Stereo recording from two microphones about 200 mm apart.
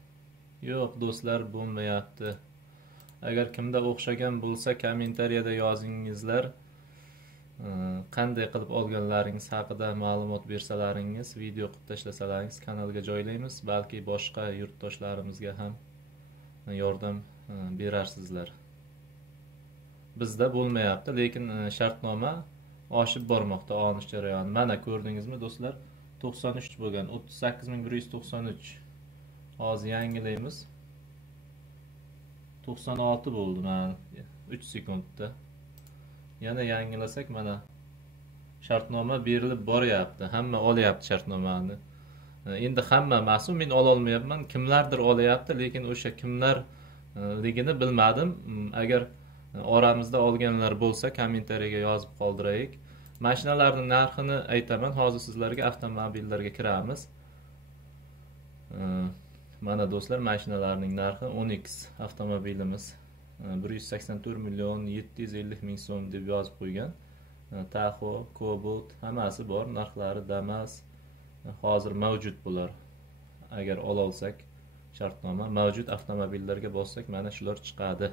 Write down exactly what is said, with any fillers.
Yo'q do'stlar, bo'lmayapti. Agar kimda o'xshagan bo'lsa, kommentariyada yozingizlar. Qanday qilib olganlaringiz haqida ma'lumot bersalaringiz, video qilib tashlasalaringiz kanalga joylaymiz. Balki boshqa yurtdoshlarimizga ham yordam berarsizlar. Bizda bo'lmayapti, lekin shartnoma oshib bormoqda olinish jarayoni. Mana ko'rdingizmi do'stlar? to'qson uch bo'lgan, o'ttiz sakkiz ming bir yuz to'qson uch. Hozir yangilaymiz. to'qson olti bo'ldi mana uch sekundda. Yana yangilasak mana shartnoma berilib boryapti. Hamma olyapti shartnomani. Endi hamma mas'ul, men ola olmayapman. Kimlardir olyapti, lekin o'sha kimlarligini bilmadim. Agar oramizda olganlar bo'lsa, kommentariyaga yozib qoldiraylik. Mashinalarning narxini aytaman. Hozir sizlarga avtomobillarga kiramiz. Mana do'stlar, mashinalarning narxi o'n X avtomobilimiz bir yuz sakson to'rt million yetti yuz ellik ming so'm deb yozib qo'ygan. Taxo, Cobalt hammasi bor. Narxlari Damas hozir mavjud bular. Agar ola olsak, shartnoma mavjud avtomobillarga bossak, mana shular chiqadi.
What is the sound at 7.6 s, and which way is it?
Speech, 50° right (ahead or behind).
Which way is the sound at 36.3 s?
50° right (ahead or behind).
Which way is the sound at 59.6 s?
50° right (ahead or behind).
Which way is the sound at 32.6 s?
40° right (ahead or behind).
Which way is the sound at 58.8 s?
50° right (ahead or behind).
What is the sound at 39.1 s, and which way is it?
Speech, 45° right (ahead or behind).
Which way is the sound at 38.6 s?
45° right (ahead or behind).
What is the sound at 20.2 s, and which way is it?
Speech, 50° right (ahead or behind).